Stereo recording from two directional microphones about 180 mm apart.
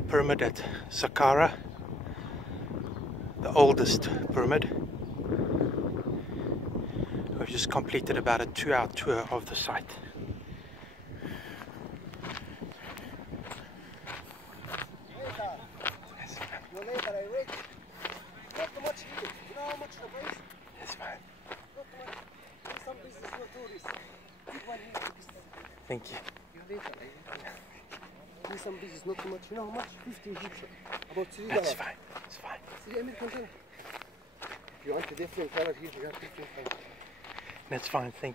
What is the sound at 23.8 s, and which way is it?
Speech, 15° left (ahead or behind).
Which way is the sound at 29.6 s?
10° left (ahead or behind).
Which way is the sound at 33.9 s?
5° left (ahead or behind).